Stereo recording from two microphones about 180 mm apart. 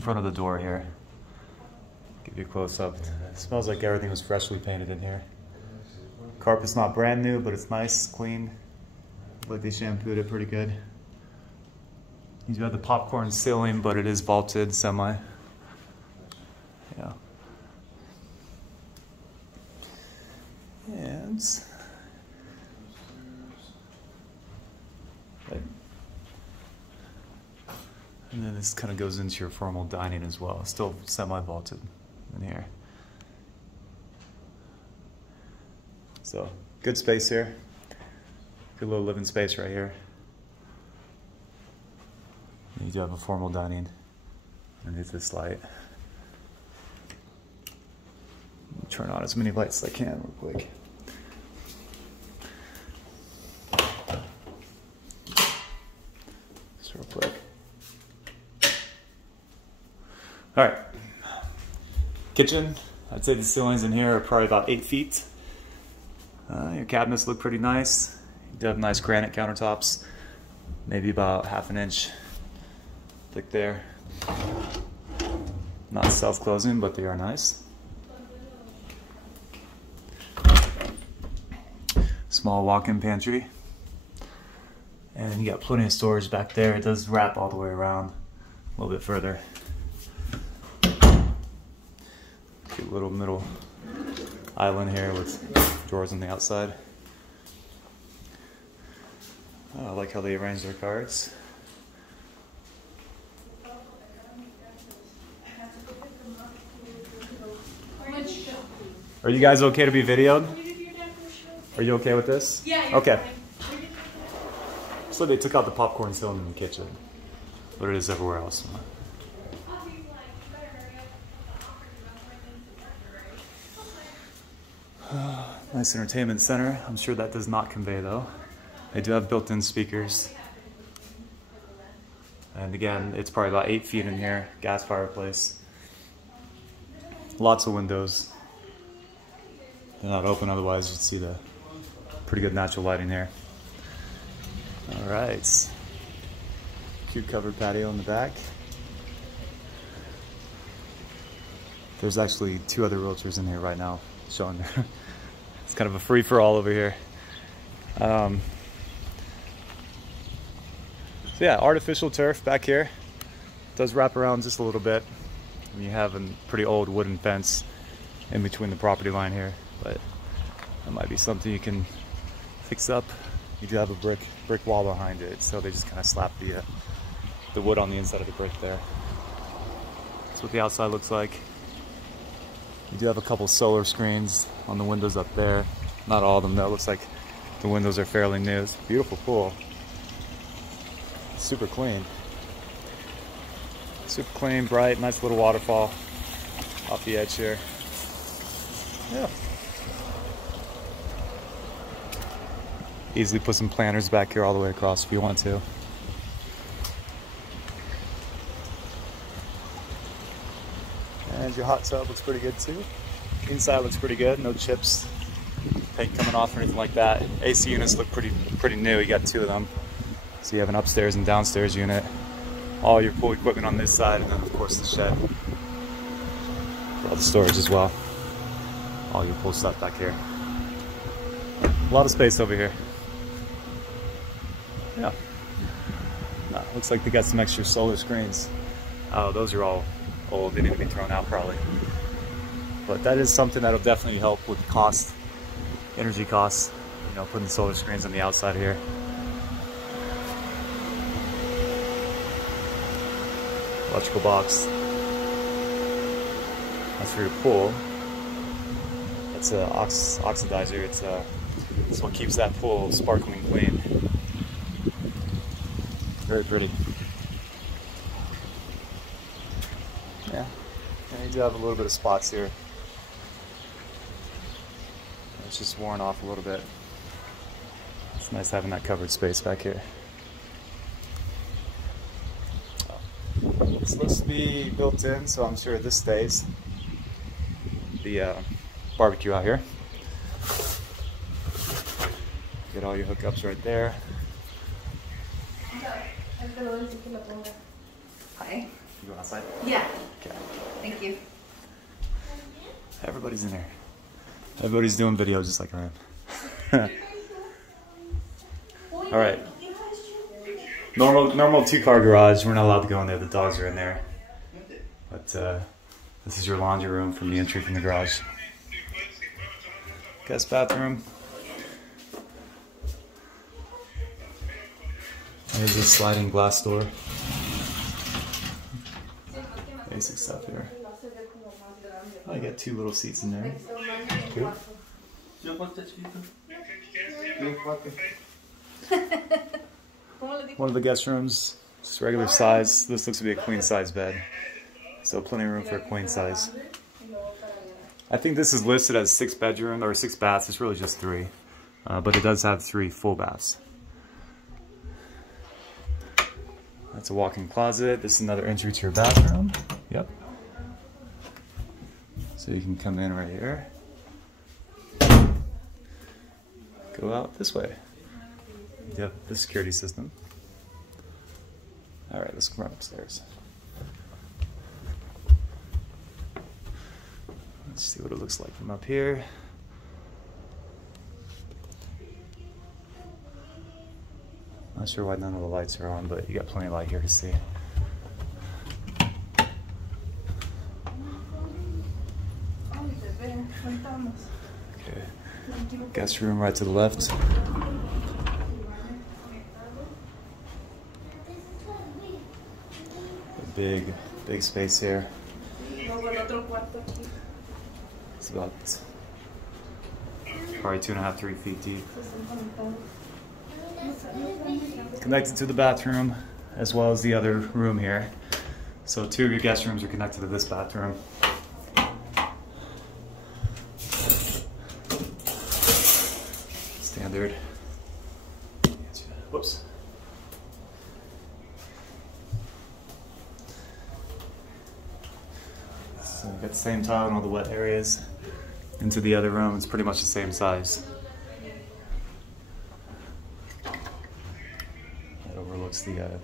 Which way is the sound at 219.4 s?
25° right (ahead or behind).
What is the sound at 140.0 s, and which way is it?
Speech, 35° right (ahead or behind).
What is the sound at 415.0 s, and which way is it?
Speech, 15° right (ahead or behind).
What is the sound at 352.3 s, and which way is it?
Speech, 15° right (ahead or behind).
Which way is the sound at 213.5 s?
15° right (ahead or behind).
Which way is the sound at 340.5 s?
25° right (ahead or behind).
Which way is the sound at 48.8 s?
15° right (ahead or behind).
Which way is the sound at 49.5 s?
15° left (ahead or behind).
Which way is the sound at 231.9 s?
15° right (ahead or behind).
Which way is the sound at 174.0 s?
30° right (ahead or behind).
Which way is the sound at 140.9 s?
25° right (ahead or behind).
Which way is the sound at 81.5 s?
Centre (ahead or behind).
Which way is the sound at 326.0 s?
35° right (ahead or behind).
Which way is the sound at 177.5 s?
30° right (ahead or behind).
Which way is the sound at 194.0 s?
Centre (ahead or behind).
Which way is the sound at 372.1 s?
25° right (ahead or behind).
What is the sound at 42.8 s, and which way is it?
Speech, 25° right (ahead or behind).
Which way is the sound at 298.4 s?
5° right (ahead or behind).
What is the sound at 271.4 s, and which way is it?
Speech, 15° right (ahead or behind).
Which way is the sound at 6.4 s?
15° right (ahead or behind).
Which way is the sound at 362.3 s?
25° right (ahead or behind).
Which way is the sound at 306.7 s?
15° right (ahead or behind).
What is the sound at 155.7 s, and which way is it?
Speech, 5° right (ahead or behind).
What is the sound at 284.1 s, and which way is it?
Speech, 25° right (ahead or behind).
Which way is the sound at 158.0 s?
5° left (ahead or behind).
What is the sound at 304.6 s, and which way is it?
Speech, 45° right (ahead or behind).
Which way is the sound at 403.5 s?
30° right (ahead or behind).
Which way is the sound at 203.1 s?
5° right (ahead or behind).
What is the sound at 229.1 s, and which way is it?
Speech, 25° right (ahead or behind).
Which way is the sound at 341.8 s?
10° right (ahead or behind).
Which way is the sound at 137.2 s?
30° right (ahead or behind).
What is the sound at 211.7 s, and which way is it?
Speech, 20° right (ahead or behind).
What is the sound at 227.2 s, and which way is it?
Speech, 35° right (ahead or behind).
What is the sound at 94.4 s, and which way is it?
Speech, 10° right (ahead or behind).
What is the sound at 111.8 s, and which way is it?
Speech, 15° right (ahead or behind).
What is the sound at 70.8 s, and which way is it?
Speech, 10° left (ahead or behind).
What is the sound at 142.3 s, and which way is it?
Speech, 15° right (ahead or behind).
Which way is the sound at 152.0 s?
25° right (ahead or behind).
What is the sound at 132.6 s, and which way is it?
Speech, 10° right (ahead or behind).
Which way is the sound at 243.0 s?
20° right (ahead or behind).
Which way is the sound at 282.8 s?
30° right (ahead or behind).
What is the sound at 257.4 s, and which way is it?
Speech, 10° right (ahead or behind).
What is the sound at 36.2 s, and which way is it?
Speech, 15° right (ahead or behind).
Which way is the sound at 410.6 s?
5° right (ahead or behind).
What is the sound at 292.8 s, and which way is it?
Speech, 5° left (ahead or behind).